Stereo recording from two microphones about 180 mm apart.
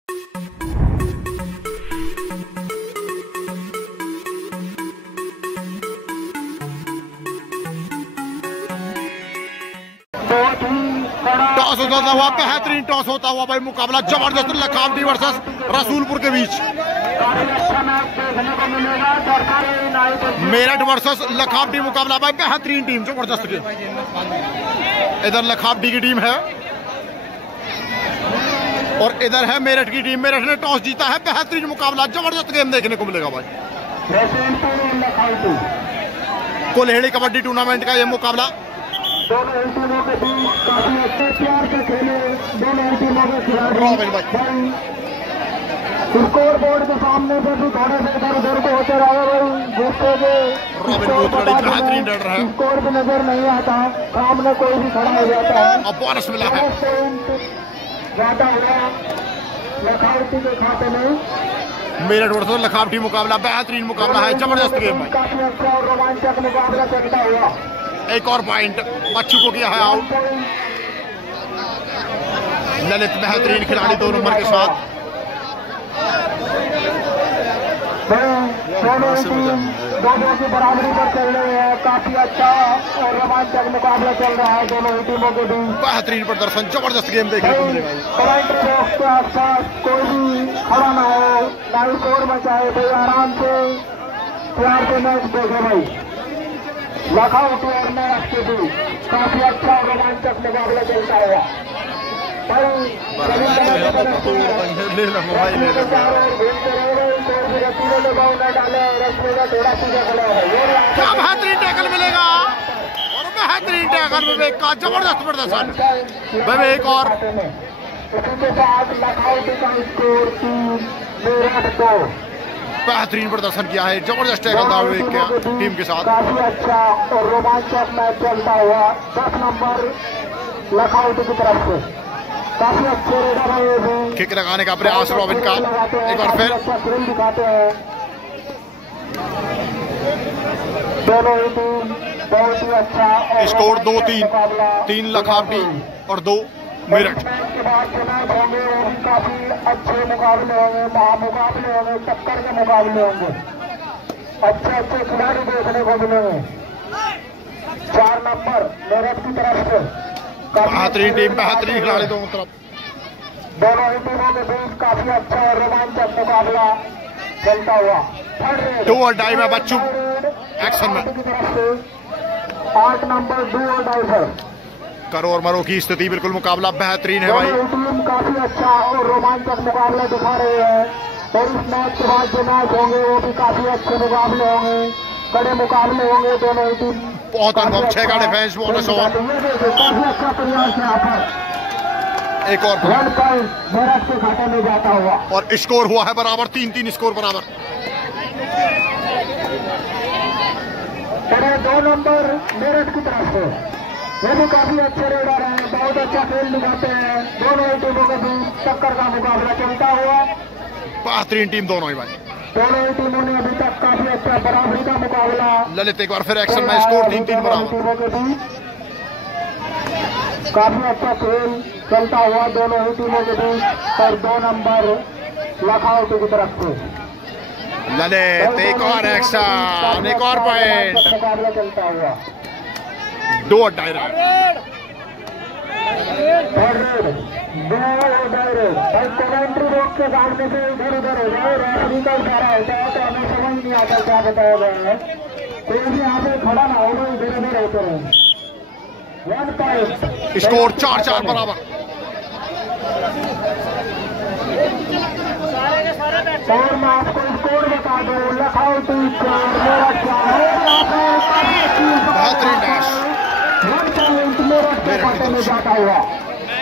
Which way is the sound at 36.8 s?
Centre (ahead or behind).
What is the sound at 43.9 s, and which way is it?
Speech, 25° right (ahead or behind).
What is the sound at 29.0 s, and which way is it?
A man's voice, 10° left (ahead or behind).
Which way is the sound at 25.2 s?
Centre (ahead or behind).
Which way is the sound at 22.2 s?
10° right (ahead or behind).